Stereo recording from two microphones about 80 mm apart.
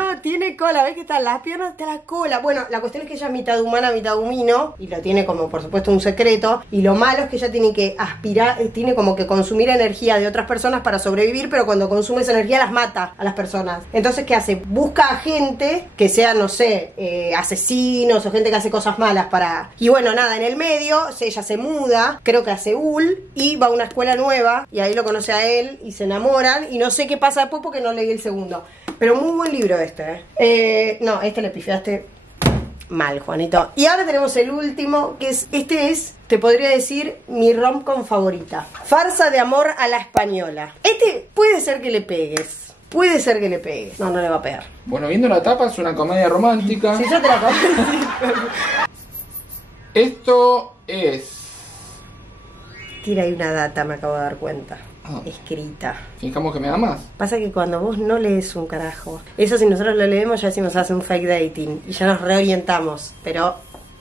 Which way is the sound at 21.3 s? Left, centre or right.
Centre.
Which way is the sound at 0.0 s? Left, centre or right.
Right.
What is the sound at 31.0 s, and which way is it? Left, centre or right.
Speech, centre.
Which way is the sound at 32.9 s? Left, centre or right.
Centre.